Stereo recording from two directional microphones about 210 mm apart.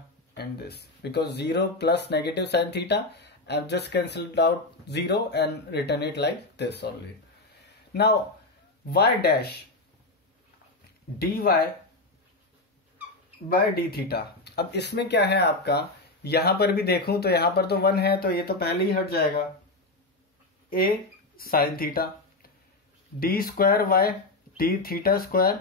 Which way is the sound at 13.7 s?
50° left (ahead or behind).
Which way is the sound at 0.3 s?
50° left (ahead or behind).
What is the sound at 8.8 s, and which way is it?
Speech, 50° left (ahead or behind).